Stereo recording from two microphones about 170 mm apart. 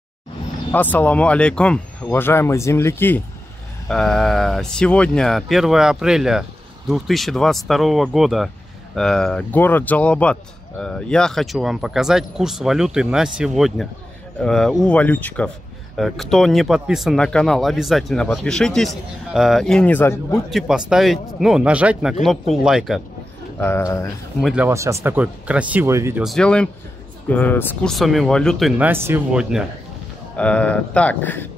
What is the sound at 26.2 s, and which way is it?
Speech, 5° left (ahead or behind).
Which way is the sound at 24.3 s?
5° right (ahead or behind).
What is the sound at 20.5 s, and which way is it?
Speech, centre (ahead or behind).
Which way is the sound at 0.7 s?
10° left (ahead or behind).